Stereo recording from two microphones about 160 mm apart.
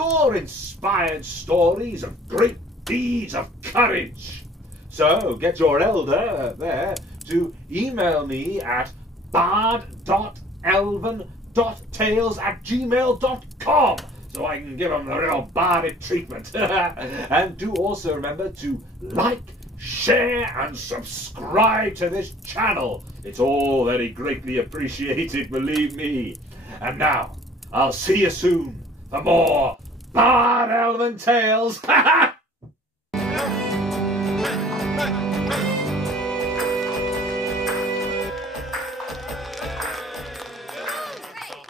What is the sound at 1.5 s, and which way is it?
A woman's voice, 15° right (ahead or behind).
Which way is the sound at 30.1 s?
15° right (ahead or behind).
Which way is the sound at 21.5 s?
15° right (ahead or behind).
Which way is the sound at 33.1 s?
Centre (ahead or behind).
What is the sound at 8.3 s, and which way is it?
A woman's voice, 15° right (ahead or behind).